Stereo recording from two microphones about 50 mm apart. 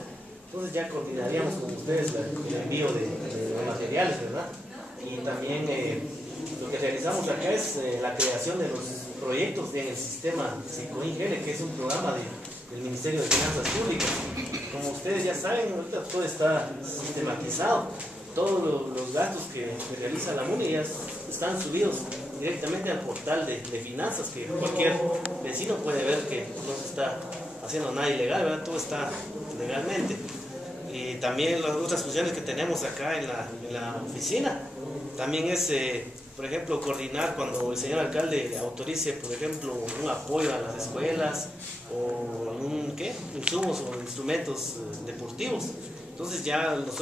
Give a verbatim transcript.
Entonces ya coordinaríamos con ustedes el envío de, de materiales, ¿verdad? Y también eh, lo que realizamos acá es eh, la creación de los proyectos en el sistema Psicoingele, que es un programa de, del Ministerio de Finanzas Públicas. Como ustedes ya saben, ahorita todo está sistematizado. Todos los, los gastos que, que realiza la MUNI ya están subidos directamente al portal de, de finanzas, que cualquier vecino puede ver que no se está haciendo nada ilegal, ¿verdad? Todo está legalmente. Y también las otras funciones que tenemos acá en la, en la oficina, también es, eh, por ejemplo, coordinar cuando el señor alcalde autorice, por ejemplo, un apoyo a las escuelas o un, ¿qué? insumos o instrumentos deportivos. Entonces ya nosotros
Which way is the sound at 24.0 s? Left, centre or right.
Right.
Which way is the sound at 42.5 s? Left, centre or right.
Centre.